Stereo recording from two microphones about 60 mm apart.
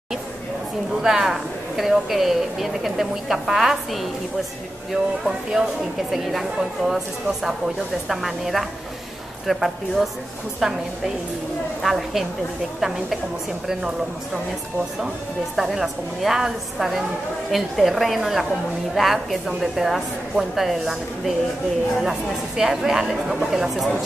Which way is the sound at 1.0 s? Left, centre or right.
Centre.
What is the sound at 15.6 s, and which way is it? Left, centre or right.
A woman's voice, centre.